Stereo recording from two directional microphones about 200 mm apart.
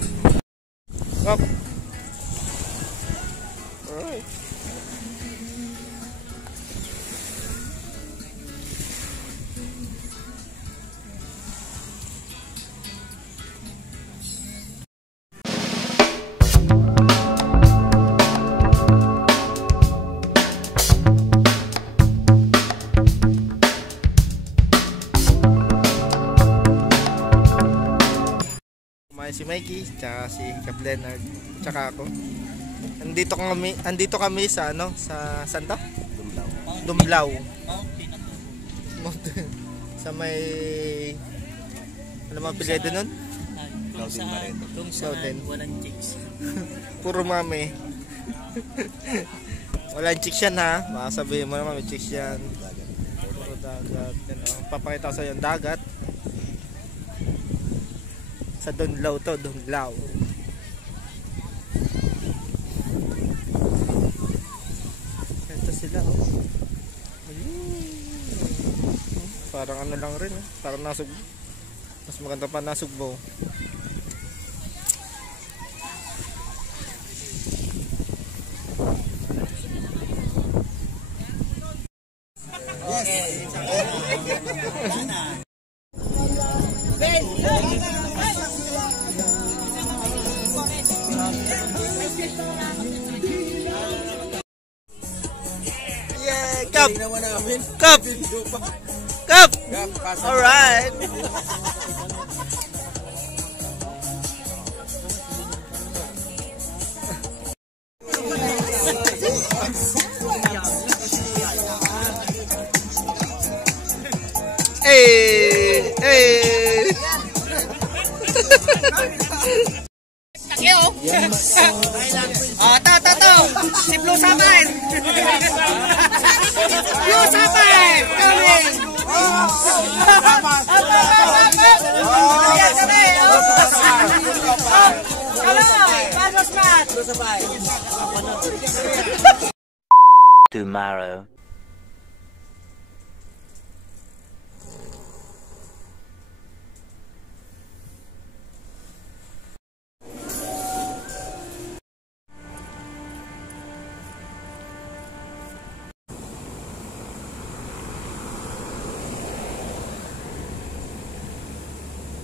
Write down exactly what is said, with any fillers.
Up. All right. Si Mikey, tsaka si Cap Leonard, tsaka ako. Andito kami, andito kami sa ano, sa Santa? Dumblao. Dumblao. Sa may ano mga apelyido nun? Kung saan, kung saan walang chicks. Puro mami. Walang chicks yan ha. Baka sabihin mo naman may chicks yan. Puro dagat. Papakita ko sa iyo yung dagat. Sa Dumblao to, Dumblao. Ito sila oh. Parang ano lang rin eh. Parang nasugbo. Mas maganda pa nasugbo. Okay. Ben, yeah, Cup. Cup. Cup. All right. Hey, hey. Ah, to, to, to. Si Blue Sapphire. Blue Sapphire. Coming. Tomorrow.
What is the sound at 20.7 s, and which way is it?
Music, centre (ahead or behind).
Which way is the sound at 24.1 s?
Centre (ahead or behind).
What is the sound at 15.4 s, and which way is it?
Drum, centre (ahead or behind).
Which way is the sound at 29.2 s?
Centre (ahead or behind).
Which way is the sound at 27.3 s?
Centre (ahead or behind).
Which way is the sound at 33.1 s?
Centre (ahead or behind).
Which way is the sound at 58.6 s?
10° right (ahead or behind).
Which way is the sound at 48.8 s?
5° right (ahead or behind).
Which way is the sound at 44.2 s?
50° right (ahead or behind).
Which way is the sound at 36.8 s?
10° right (ahead or behind).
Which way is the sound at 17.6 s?
Centre (ahead or behind).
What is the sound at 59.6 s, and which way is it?
Speech, 5° left (ahead or behind).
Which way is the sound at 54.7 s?
5° left (ahead or behind).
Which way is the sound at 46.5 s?
10° right (ahead or behind).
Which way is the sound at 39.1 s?
20° right (ahead or behind).